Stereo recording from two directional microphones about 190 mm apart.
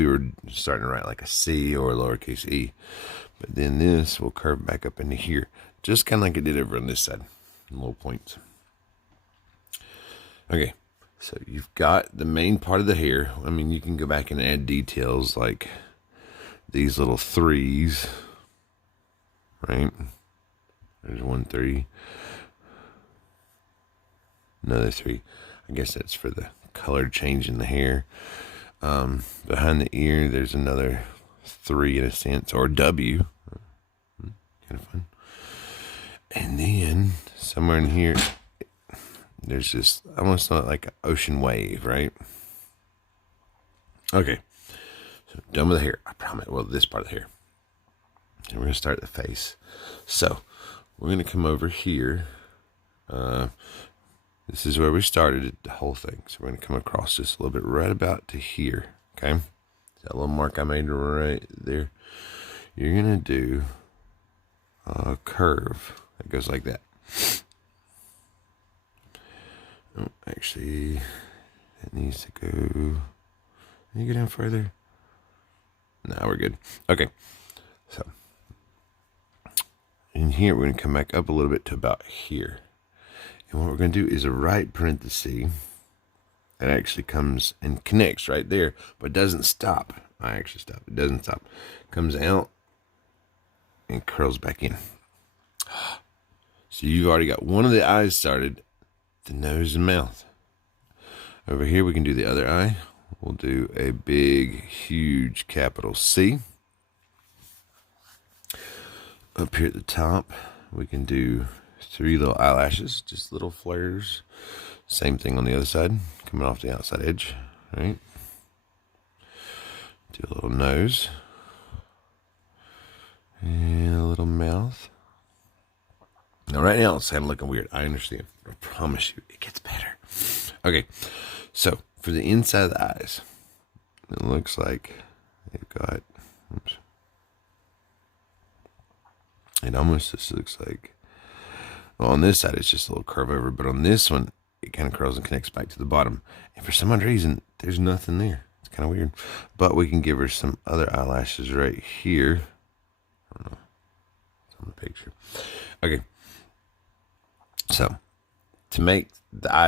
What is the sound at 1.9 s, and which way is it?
Speech, 40° left (ahead or behind).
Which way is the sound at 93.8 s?
55° left (ahead or behind).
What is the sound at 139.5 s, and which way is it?
Speech, 55° left (ahead or behind).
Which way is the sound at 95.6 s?
25° left (ahead or behind).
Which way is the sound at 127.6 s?
40° left (ahead or behind).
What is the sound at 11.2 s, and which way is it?
Speech, 15° left (ahead or behind).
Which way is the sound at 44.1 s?
50° left (ahead or behind).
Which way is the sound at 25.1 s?
25° left (ahead or behind).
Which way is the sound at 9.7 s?
40° left (ahead or behind).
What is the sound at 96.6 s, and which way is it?
Speech, 40° left (ahead or behind).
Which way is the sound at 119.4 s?
50° left (ahead or behind).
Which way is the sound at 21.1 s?
50° left (ahead or behind).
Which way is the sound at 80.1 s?
50° left (ahead or behind).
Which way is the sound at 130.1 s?
60° left (ahead or behind).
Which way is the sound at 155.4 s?
45° left (ahead or behind).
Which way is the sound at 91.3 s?
60° left (ahead or behind).